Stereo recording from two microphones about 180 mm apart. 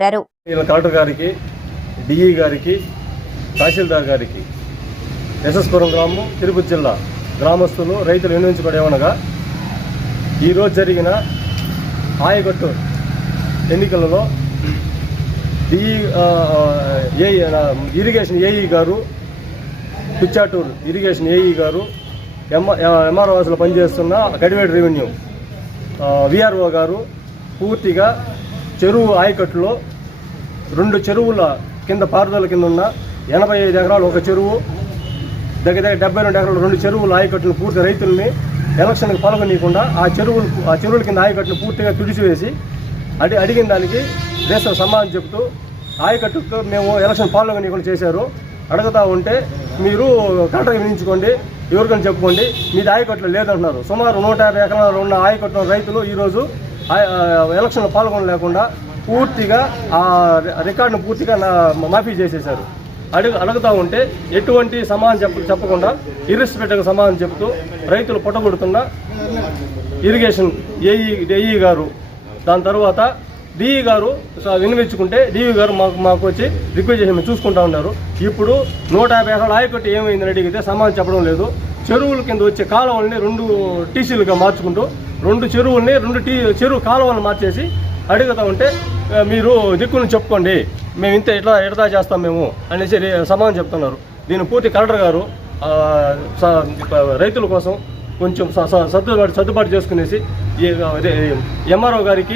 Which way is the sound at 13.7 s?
15° left (ahead or behind).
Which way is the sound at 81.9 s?
10° left (ahead or behind).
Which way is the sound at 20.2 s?
15° left (ahead or behind).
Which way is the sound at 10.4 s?
15° left (ahead or behind).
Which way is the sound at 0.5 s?
15° left (ahead or behind).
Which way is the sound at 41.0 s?
15° left (ahead or behind).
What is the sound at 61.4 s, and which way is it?
A man's voice, 15° left (ahead or behind).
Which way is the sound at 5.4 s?
15° left (ahead or behind).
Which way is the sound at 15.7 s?
15° left (ahead or behind).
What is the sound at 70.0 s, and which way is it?
A man's voice, 10° left (ahead or behind).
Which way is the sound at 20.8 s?
15° left (ahead or behind).